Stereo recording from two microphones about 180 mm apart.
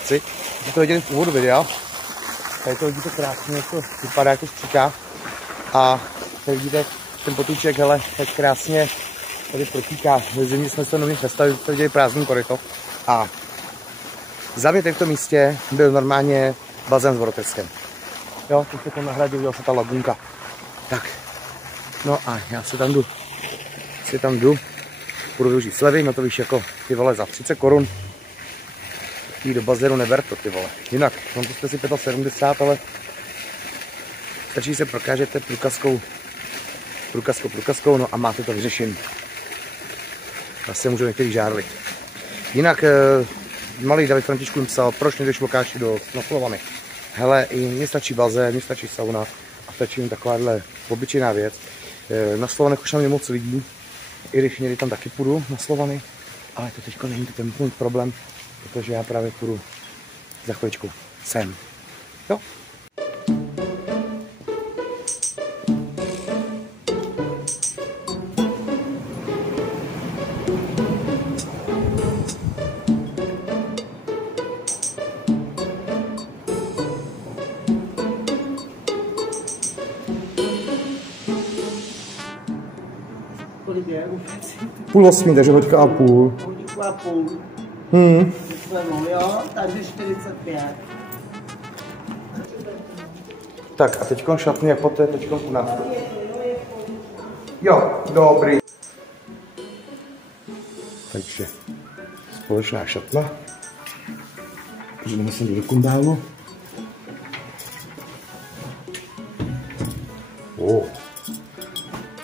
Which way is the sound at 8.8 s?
40° left (ahead or behind).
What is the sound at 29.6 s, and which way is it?
Speech, centre (ahead or behind).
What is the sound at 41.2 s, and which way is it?
Speech, centre (ahead or behind).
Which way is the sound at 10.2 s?
35° left (ahead or behind).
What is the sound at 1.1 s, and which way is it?
Speech, 30° right (ahead or behind).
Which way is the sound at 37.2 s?
5° right (ahead or behind).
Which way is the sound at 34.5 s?
5° right (ahead or behind).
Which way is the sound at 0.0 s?
40° right (ahead or behind).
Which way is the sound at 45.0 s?
Centre (ahead or behind).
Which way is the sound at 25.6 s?
5° right (ahead or behind).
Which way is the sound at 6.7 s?
25° left (ahead or behind).